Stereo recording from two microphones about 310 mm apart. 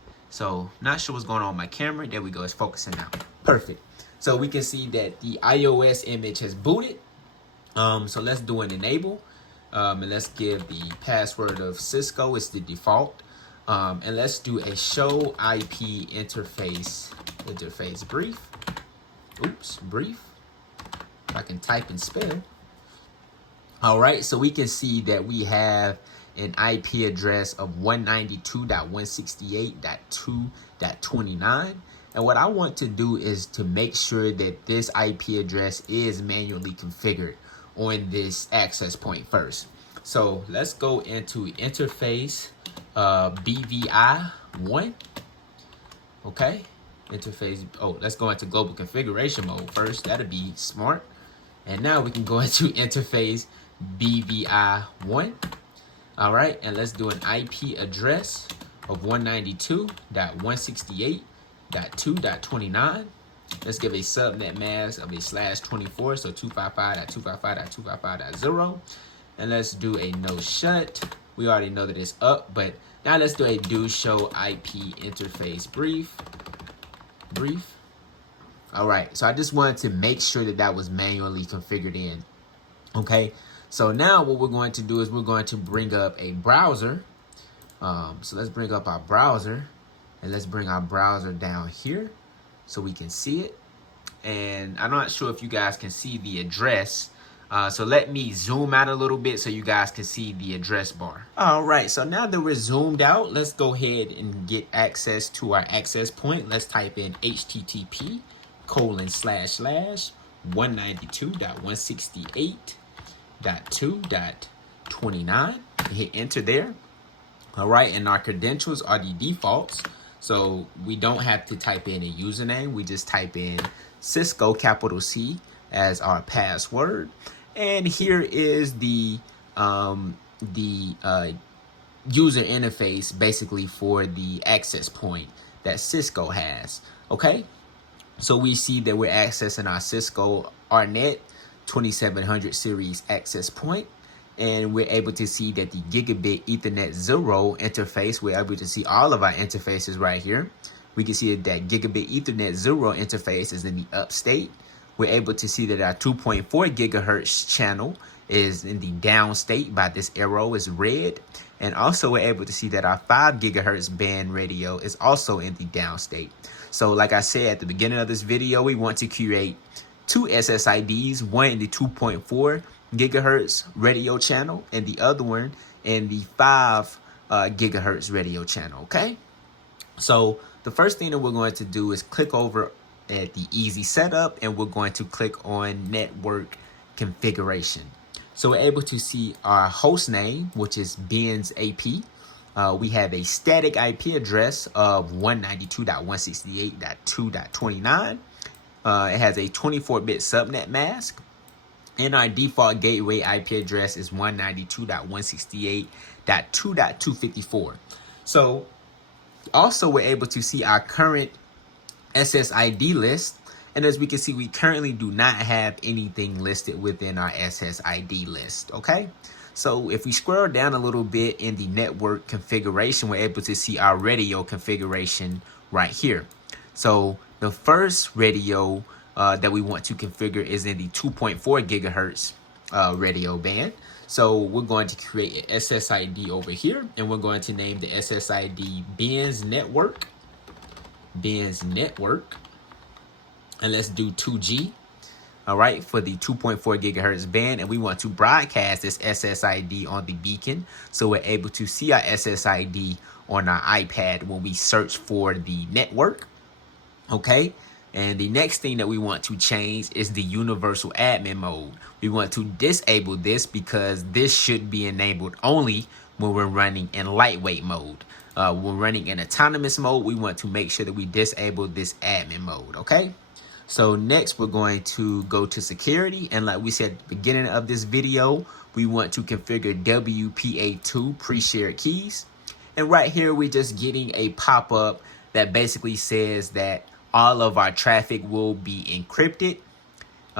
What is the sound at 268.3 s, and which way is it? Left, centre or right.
Speech, centre.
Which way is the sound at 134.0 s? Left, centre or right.
Centre.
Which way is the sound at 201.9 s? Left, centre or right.
Centre.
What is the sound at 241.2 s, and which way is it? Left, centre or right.
Speech, centre.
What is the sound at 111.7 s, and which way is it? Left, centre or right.
Speech, centre.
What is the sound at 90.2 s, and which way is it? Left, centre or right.
Speech, centre.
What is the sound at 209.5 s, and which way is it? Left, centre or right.
Speech, centre.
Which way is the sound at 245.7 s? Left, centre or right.
Centre.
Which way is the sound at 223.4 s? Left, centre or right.
Centre.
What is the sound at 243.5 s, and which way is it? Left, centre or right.
A man's voice, centre.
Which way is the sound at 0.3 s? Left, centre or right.
Centre.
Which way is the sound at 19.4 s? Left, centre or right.
Centre.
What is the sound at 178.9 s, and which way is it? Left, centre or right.
Speech, centre.